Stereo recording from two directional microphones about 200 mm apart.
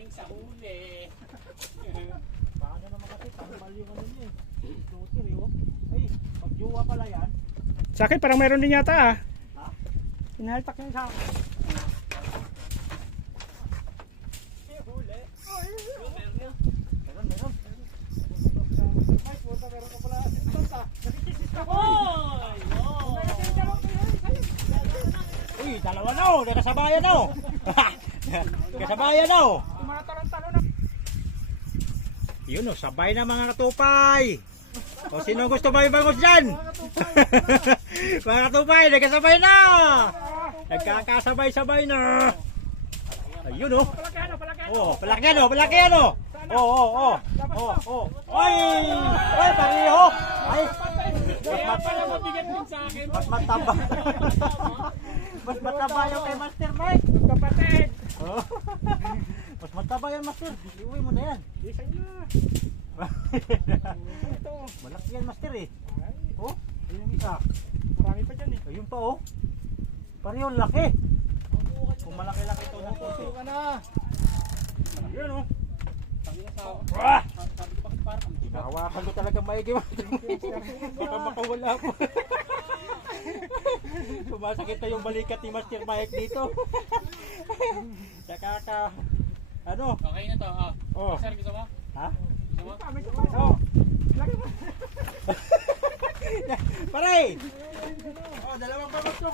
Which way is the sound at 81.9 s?
30° left (ahead or behind).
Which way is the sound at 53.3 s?
15° left (ahead or behind).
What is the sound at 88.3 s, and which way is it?
Speech, 35° left (ahead or behind).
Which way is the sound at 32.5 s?
65° left (ahead or behind).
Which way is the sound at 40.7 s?
65° left (ahead or behind).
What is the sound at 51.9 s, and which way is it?
Speech, 25° right (ahead or behind).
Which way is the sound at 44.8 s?
55° left (ahead or behind).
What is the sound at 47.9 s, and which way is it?
Speech, 20° left (ahead or behind).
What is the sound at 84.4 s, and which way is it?
Speech, 30° left (ahead or behind).